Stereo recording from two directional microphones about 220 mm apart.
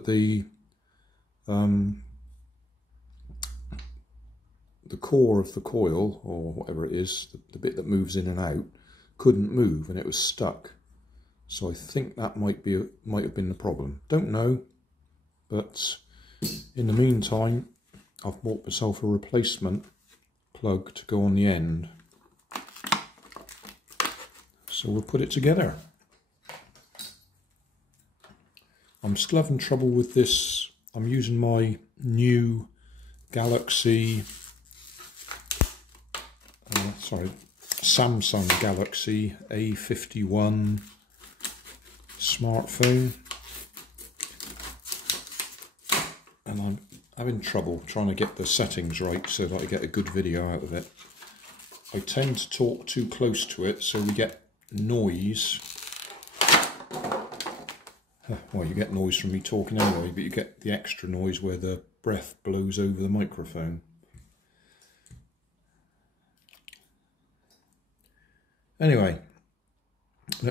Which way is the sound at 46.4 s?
35° left (ahead or behind).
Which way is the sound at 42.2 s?
40° left (ahead or behind).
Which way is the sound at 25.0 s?
30° left (ahead or behind).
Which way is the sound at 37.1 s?
40° left (ahead or behind).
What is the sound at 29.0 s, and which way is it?
Speech, 40° left (ahead or behind).